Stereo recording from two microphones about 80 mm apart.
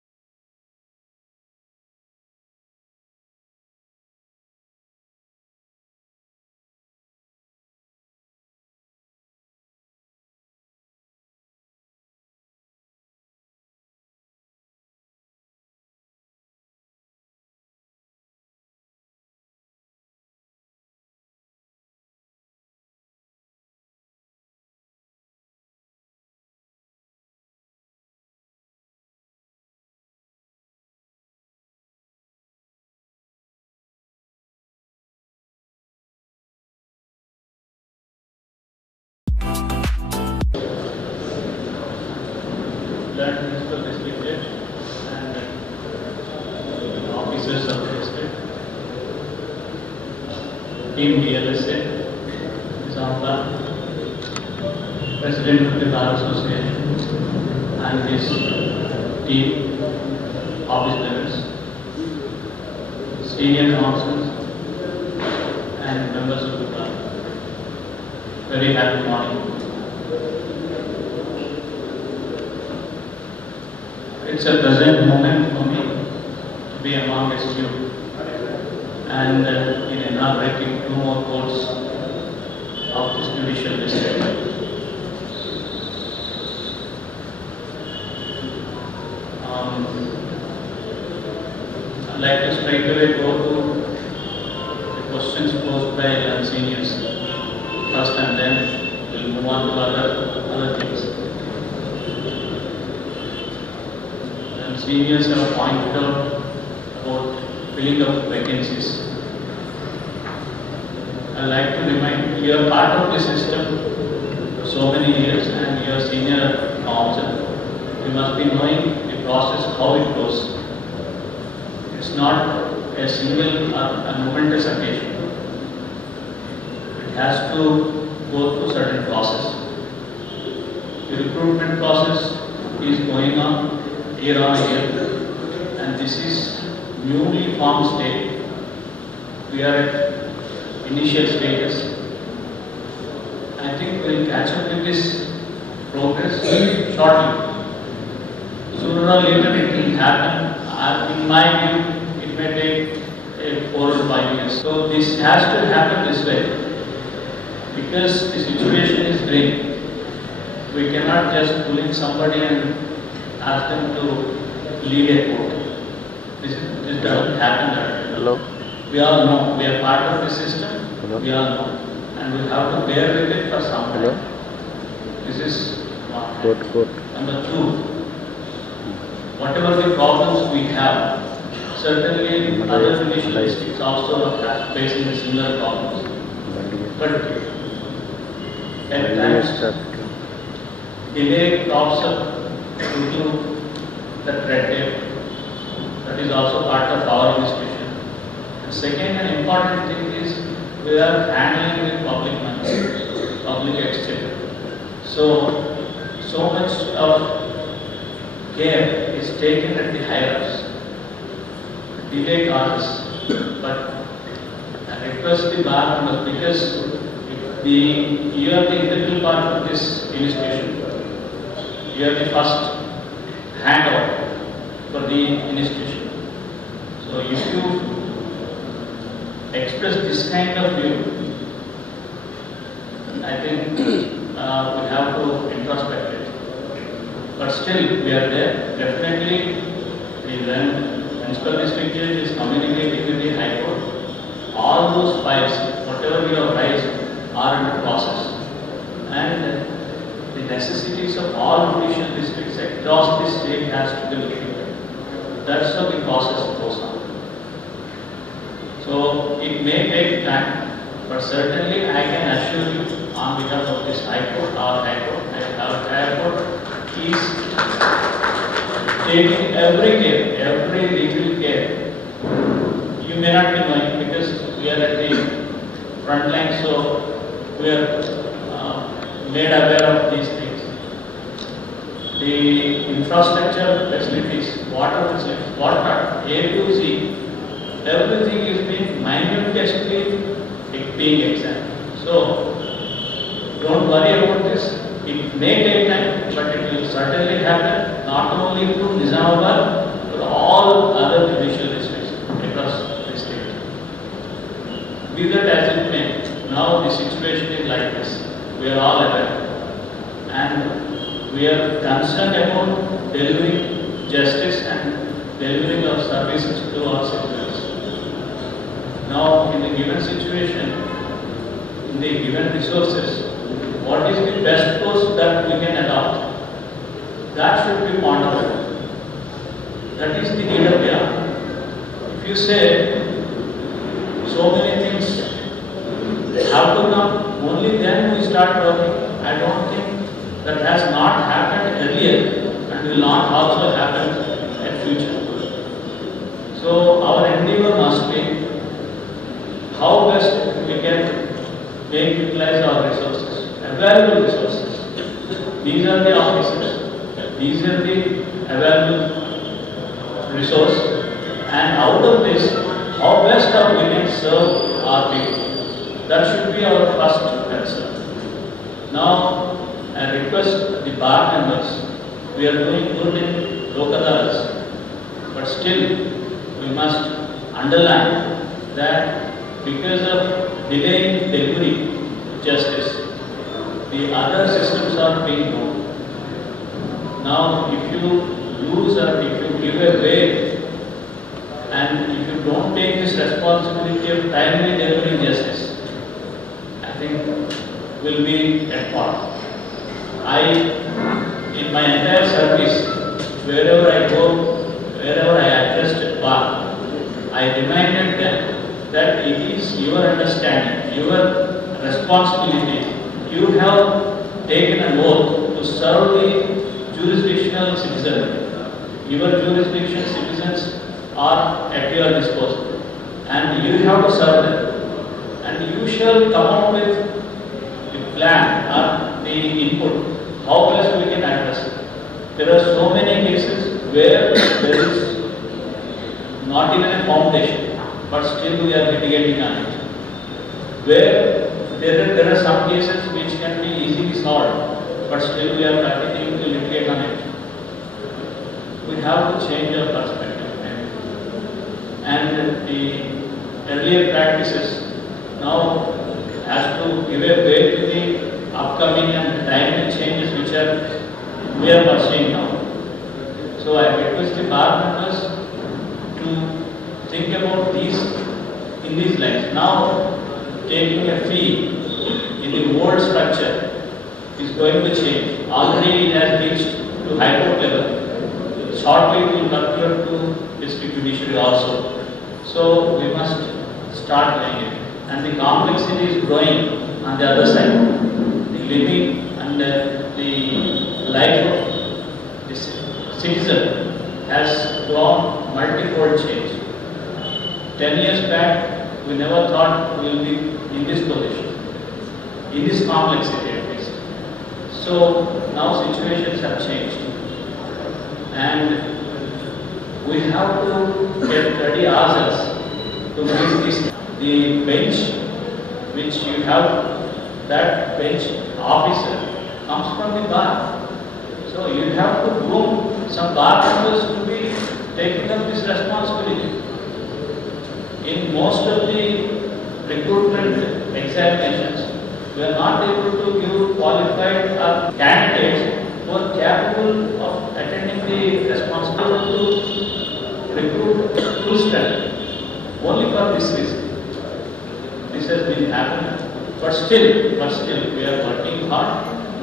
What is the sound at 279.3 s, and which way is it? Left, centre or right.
Speech, centre.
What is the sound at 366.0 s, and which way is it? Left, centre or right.
A man's voice, centre.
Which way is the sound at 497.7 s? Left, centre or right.
Centre.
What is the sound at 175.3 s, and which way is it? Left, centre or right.
A man's voice, centre.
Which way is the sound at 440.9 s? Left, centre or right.
Left.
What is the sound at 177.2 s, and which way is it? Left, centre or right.
A man's voice, centre.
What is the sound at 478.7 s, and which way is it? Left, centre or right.
A man's voice, centre.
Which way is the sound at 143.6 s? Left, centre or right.
Left.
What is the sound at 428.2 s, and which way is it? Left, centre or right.
A man's voice, left.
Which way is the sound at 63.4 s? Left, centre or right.
Centre.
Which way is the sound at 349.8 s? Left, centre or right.
Left.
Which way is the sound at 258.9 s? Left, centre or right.
Left.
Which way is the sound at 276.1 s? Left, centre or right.
Left.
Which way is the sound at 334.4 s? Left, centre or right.
Centre.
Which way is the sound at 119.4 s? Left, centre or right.
Centre.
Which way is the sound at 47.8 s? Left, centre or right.
Centre.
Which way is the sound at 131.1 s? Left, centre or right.
Left.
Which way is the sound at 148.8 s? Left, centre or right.
Left.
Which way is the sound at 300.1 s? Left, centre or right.
Left.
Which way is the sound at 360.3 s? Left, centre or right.
Centre.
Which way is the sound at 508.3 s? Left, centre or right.
Left.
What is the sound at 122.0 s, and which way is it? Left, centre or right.
A man's voice, centre.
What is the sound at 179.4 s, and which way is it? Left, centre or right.
A man's voice, left.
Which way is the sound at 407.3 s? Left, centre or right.
Left.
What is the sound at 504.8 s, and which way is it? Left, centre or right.
A man's voice, centre.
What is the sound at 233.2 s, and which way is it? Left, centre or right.
A man's voice, left.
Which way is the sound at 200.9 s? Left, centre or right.
Centre.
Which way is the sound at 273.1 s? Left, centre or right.
Left.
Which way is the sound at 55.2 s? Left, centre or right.
Centre.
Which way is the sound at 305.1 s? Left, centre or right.
Left.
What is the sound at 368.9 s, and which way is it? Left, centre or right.
A man's voice, centre.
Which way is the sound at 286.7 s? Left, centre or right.
Centre.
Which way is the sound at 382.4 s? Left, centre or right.
Centre.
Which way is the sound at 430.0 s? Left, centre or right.
Left.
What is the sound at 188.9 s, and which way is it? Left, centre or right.
A man's voice, left.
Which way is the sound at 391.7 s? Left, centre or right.
Left.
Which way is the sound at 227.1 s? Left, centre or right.
Centre.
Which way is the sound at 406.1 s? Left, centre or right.
Centre.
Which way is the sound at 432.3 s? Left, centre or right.
Left.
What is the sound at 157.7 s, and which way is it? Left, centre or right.
A man's voice, centre.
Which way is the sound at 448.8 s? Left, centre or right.
Left.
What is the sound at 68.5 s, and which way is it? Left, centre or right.
A man's voice, left.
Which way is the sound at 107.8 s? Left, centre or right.
Left.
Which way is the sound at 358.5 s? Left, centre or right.
Left.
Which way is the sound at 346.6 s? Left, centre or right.
Left.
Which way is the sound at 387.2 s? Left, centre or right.
Left.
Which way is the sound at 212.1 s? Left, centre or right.
Centre.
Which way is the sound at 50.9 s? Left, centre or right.
Left.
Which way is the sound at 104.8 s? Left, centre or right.
Centre.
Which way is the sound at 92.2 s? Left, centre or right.
Centre.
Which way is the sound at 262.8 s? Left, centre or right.
Centre.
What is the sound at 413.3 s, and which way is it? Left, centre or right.
A man's voice, centre.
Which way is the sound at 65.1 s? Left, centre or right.
Centre.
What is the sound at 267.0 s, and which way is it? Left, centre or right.
Tap, centre.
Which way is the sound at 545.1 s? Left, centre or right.
Centre.